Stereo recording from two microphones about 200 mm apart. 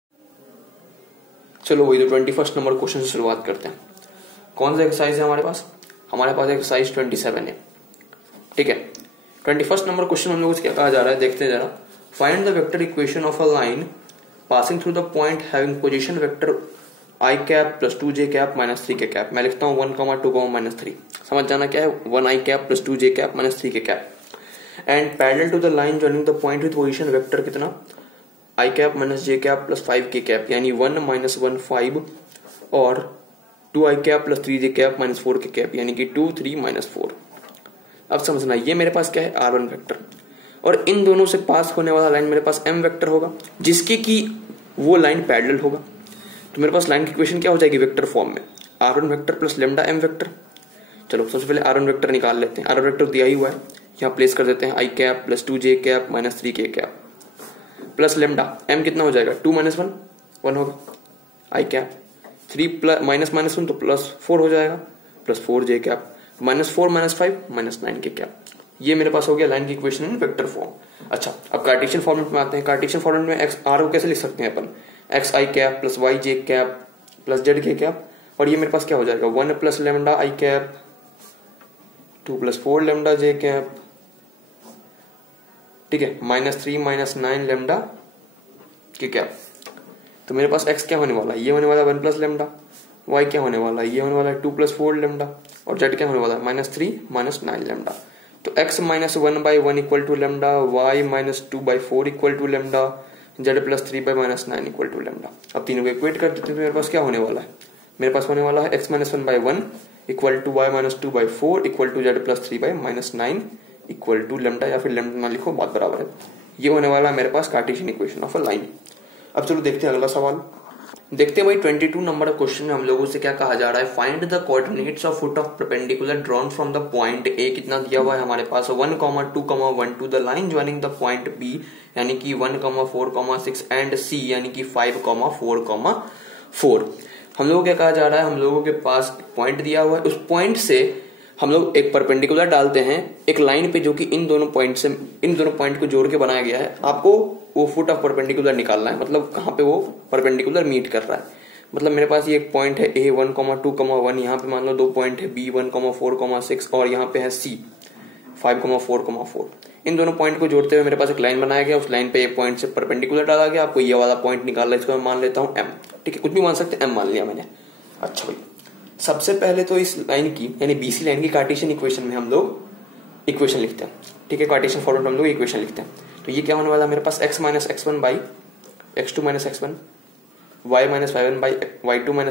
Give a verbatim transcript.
चलो वही तो ट्वेंटी फर्स्ट नंबर क्वेश्चन से शुरुआत करते हैं। कौन सा एक्सरसाइज है हमारे पास? हमारे पास एक्सरसाइज ट्वेंटी सेवन है। ठीक है, ट्वेंटी फर्स्ट नंबर क्वेश्चन हम लोग क्या कहा जा रहा है, देखते हैं जरा। Find the vector equation of a line passing through the point having position vector I cap plus two J cap minus three के कैप। मैं लिखता हूँ one comma two comma minus three, समझ जाना क्या है, वन आई कैप प्लस टू जे cap minus three के cap and parallel to the line joining the point with position vector कितना आई कैप माइनस जे कैप प्लस फाइव के कैप, यानी one minus one five और to I cap plus three J cap minus four के cap, यानी कि to three minus four. अब समझना ये मेरे पास क्या है, आर वन वेक्टर, और इन दोनों से पास होने वाला लाइन मेरे पास एम वेक्टर होगा जिसकी की वो लाइन पैरेलल होगा। तो मेरे पास लाइन की इक्वेशन क्या हो जाएगी वेक्टर फॉर्म में, are one vector plus lambda M vector. चलो सबसे पहले आर वन वेक्टर निकाल लेते हैं। आर वन वेक्टर दिया ही हुआ है, यहाँ प्लेस कर देते हैं आई कैप प्लस टू जे कैप माइनस थ्री के कैप प्लस लेमडा एम कितना हो जाएगा, टू माइनस वन वन होगा आई cap, three plus minus minus one तो प्लस फोर हो जाएगा प्लस फोर जे cap minus four minus five minus nine के cap. ये मेरे पास हो गया लाइन की इक्वेशन इन वेक्टर फॉर्म। अच्छा, अब कार्टेशियन फॉर्मेट में आते हैं। कार्टेशियन फॉर्मेट में एक्स आर को कैसे लिख सकते हैं अपन, एक्स आई कैप प्लस वाई जे कैप प्लस जेड के कैप, और ये मेरे पास क्या हो जाएगा one plus lambda I cap two plus four lambda J cap, ठीक है, minus three minus nine lambda के कैप। तो मेरे पास x क्या होने वाला है, ये होने वाला वन प्लस लेमडा, y क्या होने वाला है, ये होने वाला है टू प्लस फोर लेमडा, और z क्या होने वाला है minus three minus nine lambda. तो x minus one by one equal to lambda, Y minus two by four equal to lambda, z plus three by minus nine equal to lambda. अब तीनों को equate कर देते हैं तो मेरे पास क्या होने वाला है, मेरे पास होने वाला है x minus one by one equal to Y minus two by four equal to Z plus three by minus nine equal to lambda, या फिर लेमडा ना लिखो बात बराबर है। ये होने वाला है मेरे पास Cartesian equation of a line. अब चलो देखते हैं अगला सवाल। देखते हैं भाई ट्वेंटी टू नंबर क्वेश्चन में हम लोगों से क्या कहा जा रहा है, find the coordinates of foot of perpendicular drawn from the point A. कितना दिया हुआ है हमारे पास one comma two comma one two the line joining the point B, यानी कि one comma four comma six and सी यानी कि five comma four comma four. हम लोगों को क्या कहा जा रहा है, हम लोगों के पास पॉइंट दिया हुआ है, उस पॉइंट से हम लोग एक परपेंडिकुलर डालते हैं एक लाइन पे जो कि इन दोनों पॉइंट से इन दोनों पॉइंट को जोड़ के बनाया गया है। आपको वो फुट ऑफ परपेंडिकुलर निकालना है, मतलब कहाँ पे वो परपेंडिकुलर मीट कर रहा है। मतलब मेरे पास ये एक पॉइंट है ए one comma two comma one, यहाँ पे मान लो दो पॉइंट है B one comma four comma six और यहाँ पे है सी five comma four comma four. इन दोनों पॉइंट को जोड़ते हुए मेरे पास एक लाइन बनाया गया, उस लाइन पे एक पॉइंट से परपेंडिकुलर डाला गया। आपको ये वाला पॉइंट निकालना है, इसको मैं मान लेता हूँ एम, ठीक है, कुछ भी मान सकते हैं, एम मान लिया मैंने। अच्छा भाई, सबसे पहले तो इस लाइन की यानी बीसी लाइन की कार्टेशियन इक्वेशन में हम लोग इक्वेशन लिखते हैं, ठीक है, कार्टेशियन फॉर्मेट में हम लोग इक्वेशन लिखते हैं। तो ये क्या होने वाला है मेरे पास x minus x one by x to minus x one, Y minus Y one by Y to minus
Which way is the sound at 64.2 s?
60° right (ahead or behind).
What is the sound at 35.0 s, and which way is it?
Speech, 55° right (ahead or behind).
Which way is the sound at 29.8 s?
75° right (ahead or behind).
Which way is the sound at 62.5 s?
60° right (ahead or behind).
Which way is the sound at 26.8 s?
65° right (ahead or behind).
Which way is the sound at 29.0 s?
90° right.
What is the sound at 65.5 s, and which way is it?
Speech, 60° right (ahead or behind).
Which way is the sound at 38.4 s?
65° right (ahead or behind).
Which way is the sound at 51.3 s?
60° right (ahead or behind).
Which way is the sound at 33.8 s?
70° right (ahead or behind).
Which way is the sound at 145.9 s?
35° right (ahead or behind).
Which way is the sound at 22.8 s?
40° right (ahead or behind).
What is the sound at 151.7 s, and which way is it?
Speech, 50° right (ahead or behind).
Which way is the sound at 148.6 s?
30° right (ahead or behind).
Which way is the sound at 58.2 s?
60° right (ahead or behind).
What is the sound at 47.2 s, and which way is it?
Speech, 60° right (ahead or behind).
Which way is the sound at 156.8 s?
55° right (ahead or behind).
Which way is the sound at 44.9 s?
50° right (ahead or behind).